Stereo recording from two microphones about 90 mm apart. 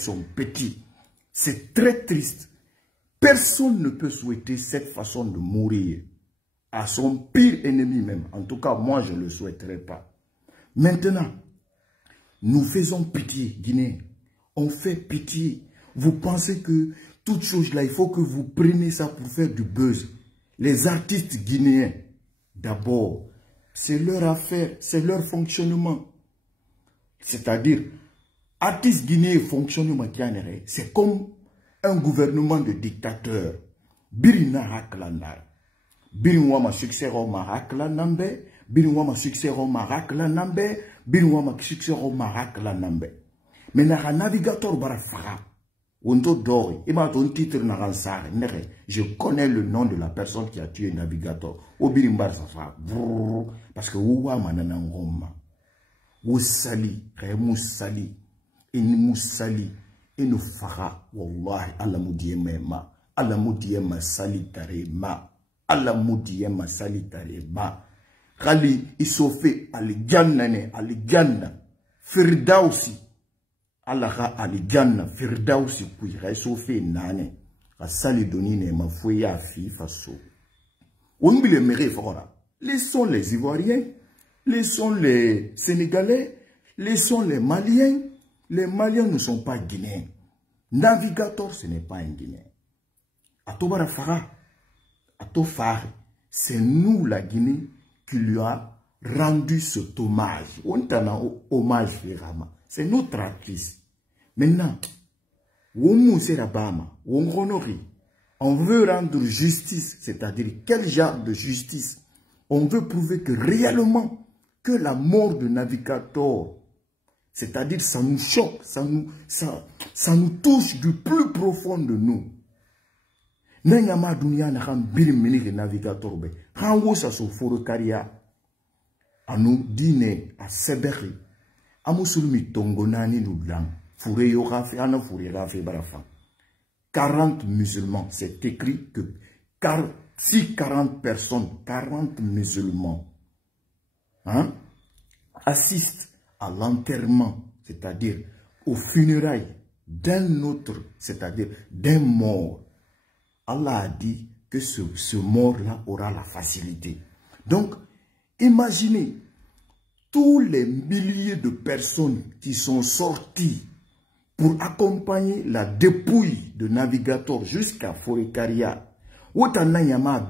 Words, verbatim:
sont petits. C'est très triste. Personne ne peut souhaiter cette façon de mourir à son pire ennemi même. En tout cas, moi, je ne le souhaiterais pas. Maintenant, nous faisons pitié, Guinée. On fait pitié. Vous pensez que toute chose là, il faut que vous preniez ça pour faire du buzz. Les artistes guinéens, d'abord, c'est leur affaire, c'est leur fonctionnement. C'est-à-dire, artistes guinéens fonctionnement qui en est, c'est comme un gouvernement de dictateurs. Birina haklandar. Birinwama succès ma haklanambe. Birinwama succès ma haklanambe. Birinwama succès ma haklanambe. Mais na navigateur barafara. Onto dori. Il m'a donné titre na ransar. Je connais le nom de la personne qui a tué navigateur. Obirimbar safa. Parce que ouwa manana ngoma. Oussali. Remoussali. Inimoussali. Et nous fera, wallahi, Allah moudiema, Allah moudiema salitarema, Allah moudiema salitarema. Khali, isofe, alijanna, alijanna, firdausi, Allah alijanna, firdausi, puis, isofe, nane, sali donine, ma fouya, fi, faso. On oublie les mérits, fora. Laissons les Ivoiriens, laissons les Sénégalais, laissons les Maliens. Les Maliens ne sont pas guinéens. Navigateur, ce n'est pas un Guinéen. Atobara Fara, Atofari, c'est nous, la Guinée, qui lui a rendu cet hommage. On t'a un hommage, c'est notre artiste. Maintenant, on veut rendre justice, c'est-à-dire quel genre de justice? On veut prouver que réellement, que la mort de Navigateur, c'est-à-dire, ça nous choque, ça nous, ça, ça nous touche du plus profond de nous. Nanyama dunia na ram birimini navigateur be. Rango sa so foro karia. Anu dine a seberi. Amusulmi tongo nani nous blanc. Fouré yoga fe ana fouré rafe barafa. quarante musulmans, c'est écrit que car si quarante personnes, quarante musulmans, hein, assistent à l'enterrement, c'est-à-dire aux funérailles d'un autre, c'est-à-dire d'un mort, Allah a dit que ce, ce mort-là aura la facilité. Donc, imaginez tous les milliers de personnes qui sont sorties pour accompagner la dépouille de Navigateur jusqu'à Forêt-Caria. Outanayama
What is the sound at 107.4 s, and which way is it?
A man's voice, 20° left (ahead or behind).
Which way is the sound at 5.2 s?
45° left (ahead or behind).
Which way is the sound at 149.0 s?
20° left (ahead or behind).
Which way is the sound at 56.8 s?
20° left (ahead or behind).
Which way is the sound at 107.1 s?
35° left (ahead or behind).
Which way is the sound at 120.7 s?
25° left (ahead or behind).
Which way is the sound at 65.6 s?
30° left (ahead or behind).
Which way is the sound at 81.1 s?
35° left (ahead or behind).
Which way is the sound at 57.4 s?
35° left (ahead or behind).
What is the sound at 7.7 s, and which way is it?
A man's voice, 35° left (ahead or behind).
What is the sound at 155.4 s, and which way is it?
Speech, 25° left (ahead or behind).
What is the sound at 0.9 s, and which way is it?
Speech, 30° left (ahead or behind).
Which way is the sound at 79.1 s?
20° left (ahead or behind).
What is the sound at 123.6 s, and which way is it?
A man's voice, 30° left (ahead or behind).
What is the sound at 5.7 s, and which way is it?
Speech, 20° left (ahead or behind).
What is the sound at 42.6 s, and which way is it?
Speech, 20° left (ahead or behind).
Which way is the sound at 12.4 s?
30° left (ahead or behind).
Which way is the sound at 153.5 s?
30° left (ahead or behind).